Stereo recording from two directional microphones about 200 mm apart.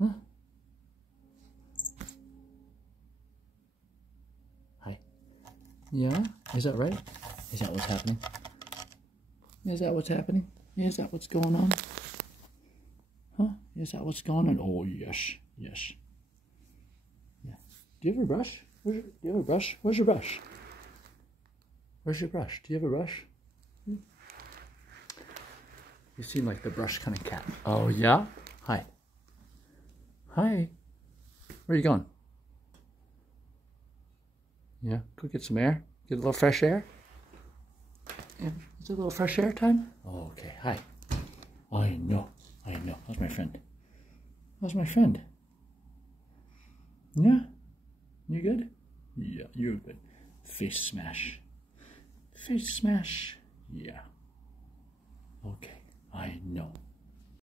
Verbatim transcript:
うんHi. Yeah? Is that right? Is that what's happening? Is that what's happening? Is that what's going on? Huh? Is that what's going on? Oh, yes. Yes. Yeah. Do you have a brush? Where's your, do you have a brush? Where's your brush? Where's your brush? Do you have a brush? Hmm? You seem like the brush kind of cat. Oh, yeah? Hi. Hi. Where are you going? Yeah, go get some air. Get a little fresh air. Yeah, is it a little fresh air time? Oh, okay. Hi. I know. I know. How's my friend? How's my friend? Yeah? You good? Yeah, you're good. Face smash. Face smash. Yeah. Okay. I know.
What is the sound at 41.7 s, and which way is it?
A woman's voice, 35° left (ahead or behind).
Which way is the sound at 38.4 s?
15° right (ahead or behind).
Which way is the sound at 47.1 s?
25° left (ahead or behind).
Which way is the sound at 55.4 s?
30° left (ahead or behind).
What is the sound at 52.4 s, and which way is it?
Speech, 25° left (ahead or behind).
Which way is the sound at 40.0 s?
20° left (ahead or behind).